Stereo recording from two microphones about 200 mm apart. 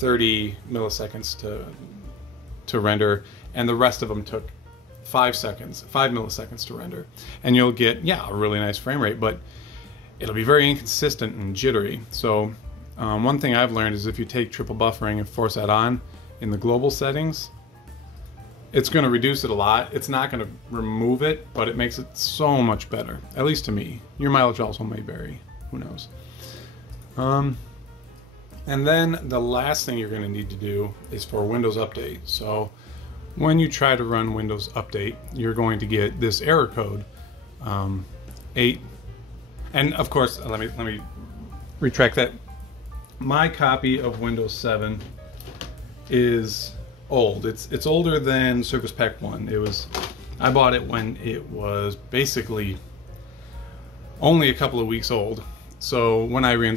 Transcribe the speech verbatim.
thirty milliseconds to to render, and the rest of them took five seconds, five milliseconds to render, and you'll get, yeah, a really nice frame rate, but it'll be very inconsistent and jittery. So um, one thing I've learned is if you take triple buffering and force that on in the global settings, it's going to reduce it a lot. It's not going to remove it, but it makes it so much better, at least to me. Your mileage also may vary, who knows. Um, and then the last thing you're going to need to do is for Windows Update. So when you try to run Windows Update, you're going to get this error code, um, eight. And of course, let me let me retract that. My copy of Windows seven is old. It's it's older than Surface Pack one. It was I bought it when it was basically only a couple of weeks old. So when I re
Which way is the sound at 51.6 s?
35° left (ahead or behind).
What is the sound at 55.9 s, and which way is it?
Speech, 5° left (ahead or behind).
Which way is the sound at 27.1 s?
20° left (ahead or behind).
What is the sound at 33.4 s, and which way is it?
Speech, 25° left (ahead or behind).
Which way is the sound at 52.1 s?
10° left (ahead or behind).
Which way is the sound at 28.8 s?
20° left (ahead or behind).